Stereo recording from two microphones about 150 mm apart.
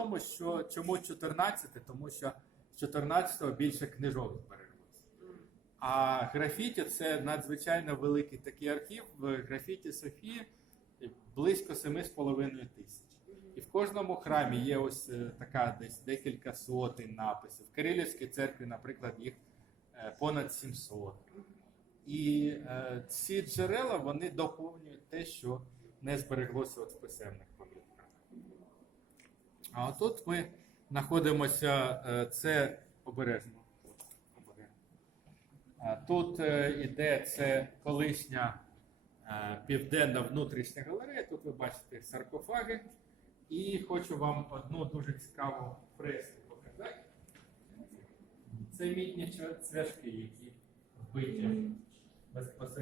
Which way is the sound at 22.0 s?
5° left (ahead or behind).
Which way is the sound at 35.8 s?
5° right (ahead or behind).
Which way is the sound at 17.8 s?
5° left (ahead or behind).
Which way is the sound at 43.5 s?
45° right (ahead or behind).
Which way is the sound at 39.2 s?
40° right (ahead or behind).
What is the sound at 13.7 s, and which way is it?
Speech, centre (ahead or behind).